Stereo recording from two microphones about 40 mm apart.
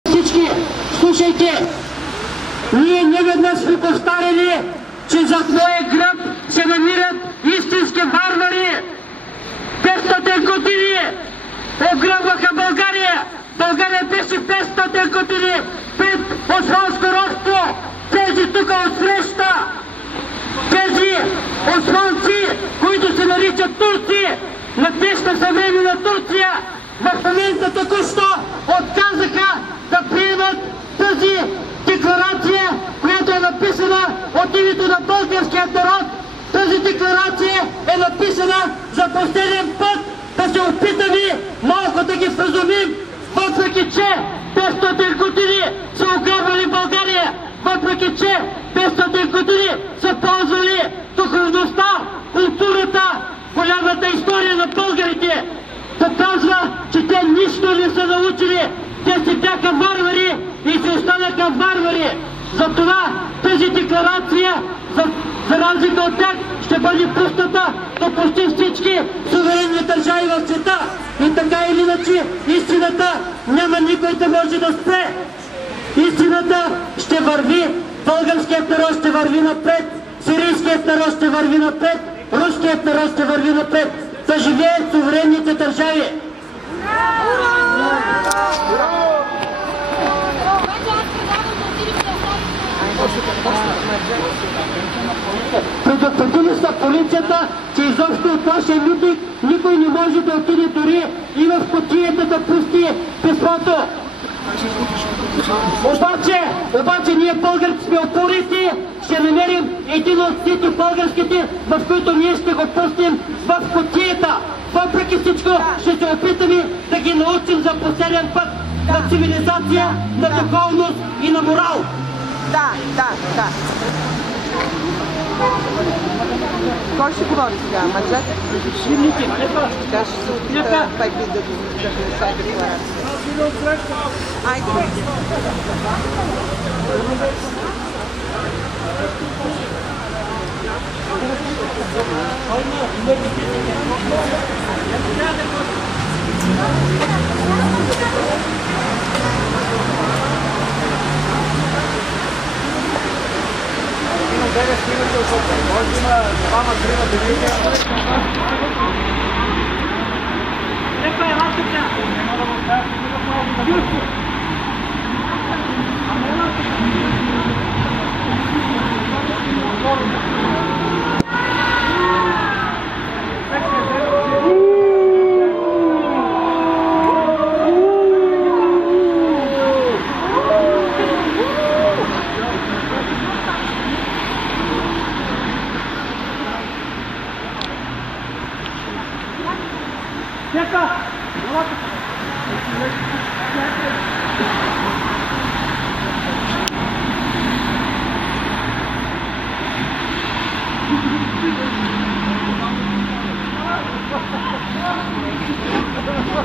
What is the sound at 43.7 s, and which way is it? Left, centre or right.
A man's voice, left.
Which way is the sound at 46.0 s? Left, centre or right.
Left.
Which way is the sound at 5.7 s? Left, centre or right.
Left.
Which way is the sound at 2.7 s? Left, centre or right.
Centre.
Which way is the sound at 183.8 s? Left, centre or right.
Left.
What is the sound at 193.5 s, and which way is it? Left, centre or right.
Vehicle, left.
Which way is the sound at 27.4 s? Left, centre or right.
Centre.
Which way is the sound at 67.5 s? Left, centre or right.
Left.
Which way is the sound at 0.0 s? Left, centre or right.
Centre.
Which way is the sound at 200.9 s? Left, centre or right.
Left.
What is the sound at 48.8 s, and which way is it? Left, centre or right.
A man's voice, left.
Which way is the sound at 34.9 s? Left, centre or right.
Left.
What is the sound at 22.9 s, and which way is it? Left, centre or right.
A man's voice, left.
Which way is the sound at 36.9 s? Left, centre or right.
Centre.